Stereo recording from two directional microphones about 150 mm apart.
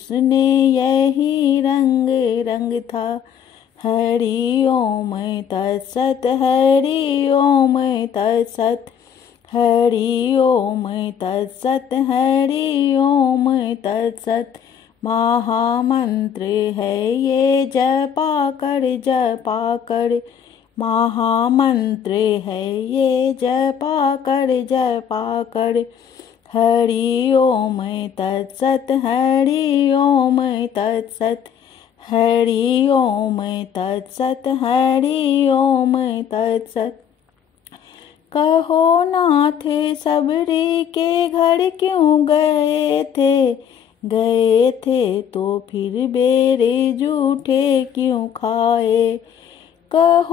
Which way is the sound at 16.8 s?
25° left (ahead or behind).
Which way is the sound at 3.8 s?
25° left (ahead or behind).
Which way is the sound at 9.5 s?
30° left (ahead or behind).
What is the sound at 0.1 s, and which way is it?
Mantra, 25° left (ahead or behind).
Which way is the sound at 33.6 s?
30° left (ahead or behind).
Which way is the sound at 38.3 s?
35° left (ahead or behind).